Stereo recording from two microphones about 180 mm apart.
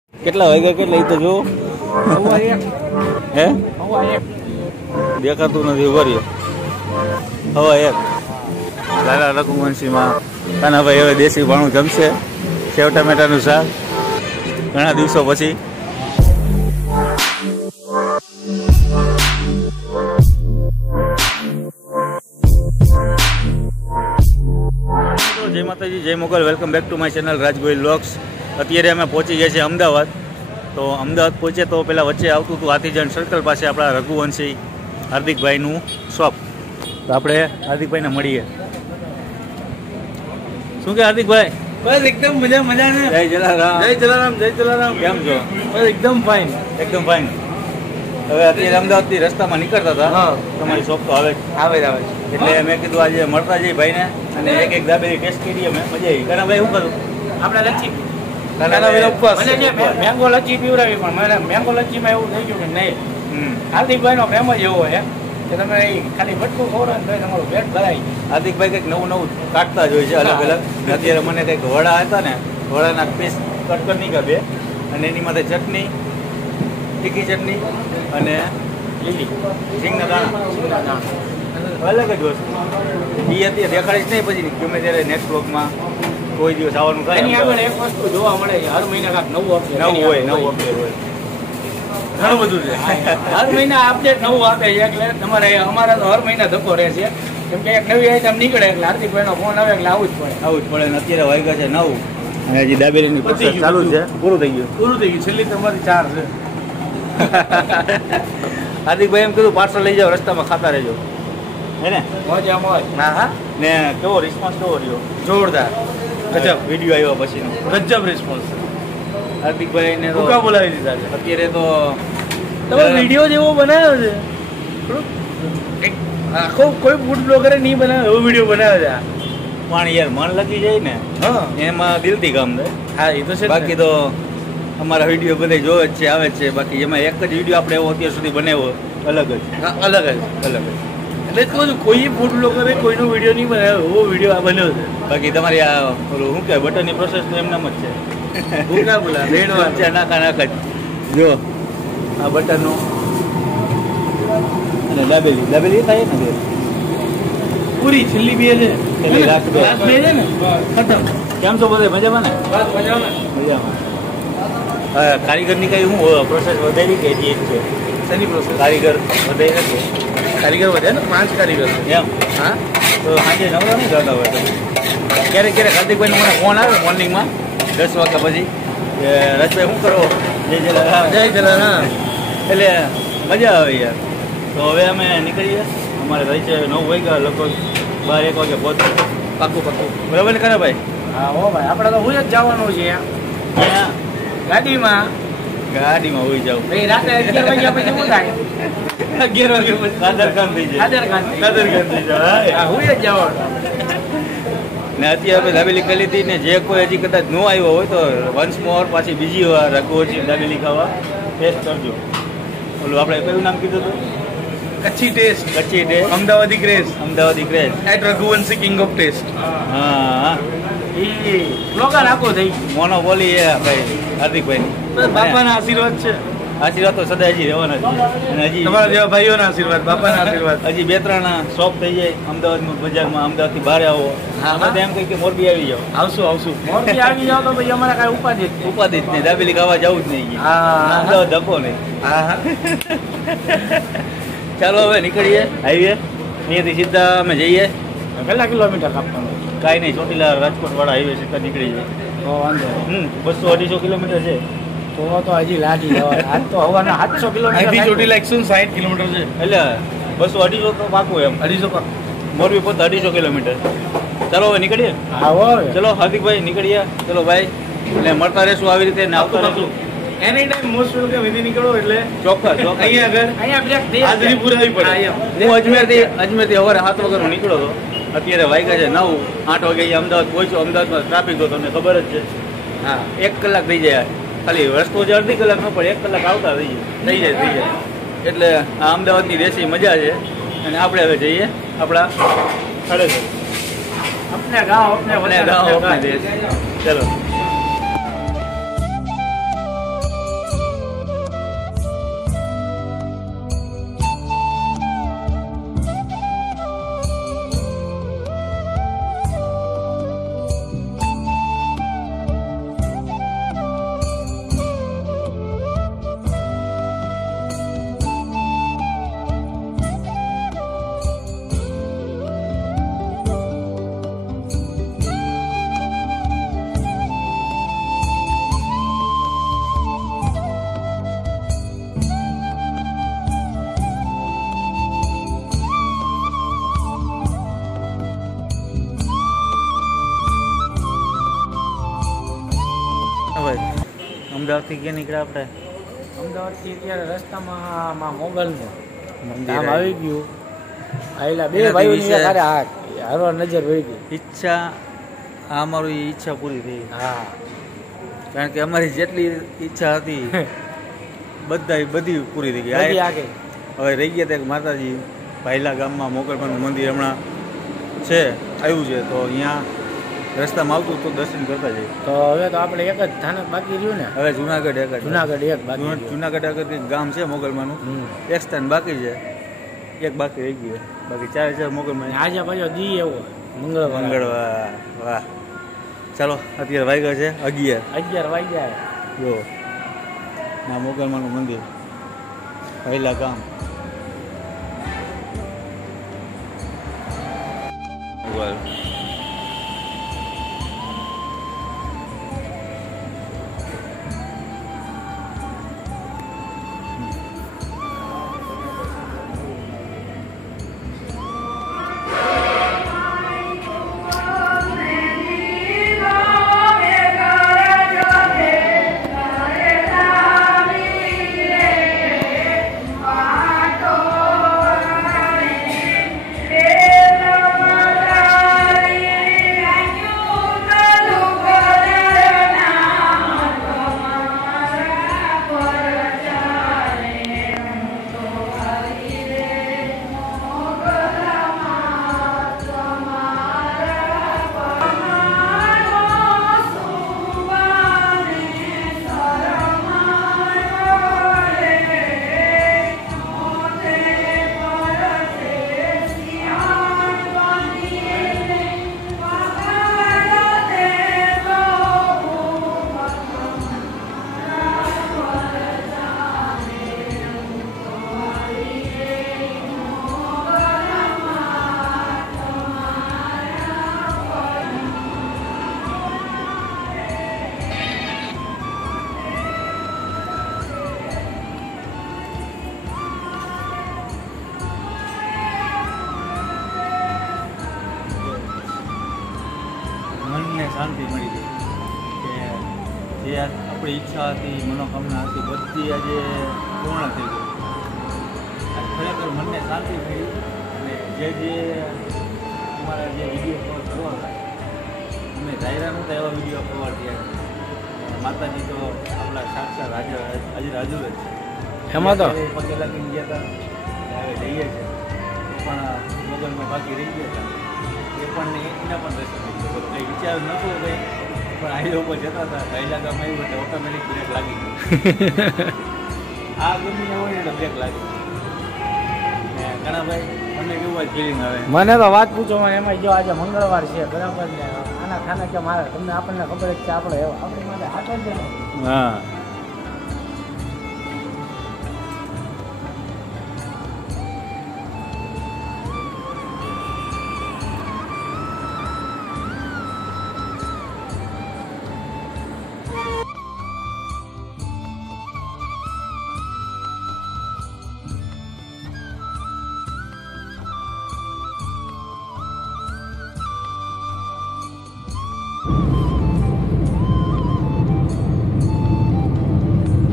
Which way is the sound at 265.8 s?
Centre (ahead or behind).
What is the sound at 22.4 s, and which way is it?
Music, centre (ahead or behind).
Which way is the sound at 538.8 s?
Centre (ahead or behind).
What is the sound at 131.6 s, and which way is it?
A man's voice, 5° left (ahead or behind).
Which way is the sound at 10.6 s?
10° right (ahead or behind).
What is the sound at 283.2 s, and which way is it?
A man's voice, 5° left (ahead or behind).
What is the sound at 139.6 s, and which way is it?
A man's voice, 20° right (ahead or behind).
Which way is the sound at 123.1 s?
15° right (ahead or behind).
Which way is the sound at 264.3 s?
5° left (ahead or behind).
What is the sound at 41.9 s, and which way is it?
A man's voice, 55° right (ahead or behind).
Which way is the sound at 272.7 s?
20° right (ahead or behind).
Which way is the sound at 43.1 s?
10° left (ahead or behind).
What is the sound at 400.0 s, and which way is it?
Music, centre (ahead or behind).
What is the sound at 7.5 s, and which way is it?
Speech, 5° right (ahead or behind).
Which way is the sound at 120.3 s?
10° right (ahead or behind).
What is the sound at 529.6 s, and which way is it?
Music, centre (ahead or behind).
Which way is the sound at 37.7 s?
15° right (ahead or behind).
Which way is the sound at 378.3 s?
5° left (ahead or behind).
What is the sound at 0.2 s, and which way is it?
Speech, 30° right (ahead or behind).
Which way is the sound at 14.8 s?
Centre (ahead or behind).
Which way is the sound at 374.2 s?
5° left (ahead or behind).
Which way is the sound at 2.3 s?
55° right (ahead or behind).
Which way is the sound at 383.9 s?
10° left (ahead or behind).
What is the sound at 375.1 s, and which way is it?
A man's voice, 15° right (ahead or behind).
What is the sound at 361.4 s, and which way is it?
A man's voice, centre (ahead or behind).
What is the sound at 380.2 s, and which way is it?
A man's voice, centre (ahead or behind).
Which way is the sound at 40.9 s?
Centre (ahead or behind).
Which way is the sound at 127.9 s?
10° right (ahead or behind).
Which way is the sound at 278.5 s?
5° left (ahead or behind).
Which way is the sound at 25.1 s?
Centre (ahead or behind).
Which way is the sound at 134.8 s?
5° left (ahead or behind).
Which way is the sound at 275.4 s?
5° left (ahead or behind).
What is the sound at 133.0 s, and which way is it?
Speech, 15° right (ahead or behind).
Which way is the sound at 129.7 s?
Centre (ahead or behind).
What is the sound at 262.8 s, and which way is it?
A man's voice, 5° left (ahead or behind).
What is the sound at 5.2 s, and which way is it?
Speech, 5° right (ahead or behind).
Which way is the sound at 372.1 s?
25° right (ahead or behind).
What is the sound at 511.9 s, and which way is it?
Speech, 5° right (ahead or behind).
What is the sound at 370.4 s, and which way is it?
A man's voice, 5° left (ahead or behind).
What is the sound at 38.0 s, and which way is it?
Speech, centre (ahead or behind).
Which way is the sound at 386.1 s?
Centre (ahead or behind).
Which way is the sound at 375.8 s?
5° left (ahead or behind).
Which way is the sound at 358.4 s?
5° left (ahead or behind).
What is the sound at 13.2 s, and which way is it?
Speech, centre (ahead or behind).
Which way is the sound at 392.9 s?
30° left (ahead or behind).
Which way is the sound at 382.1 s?
35° right (ahead or behind).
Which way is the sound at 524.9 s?
5° right (ahead or behind).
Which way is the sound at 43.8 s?
20° right (ahead or behind).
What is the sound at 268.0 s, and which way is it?
A man's voice, 5° left (ahead or behind).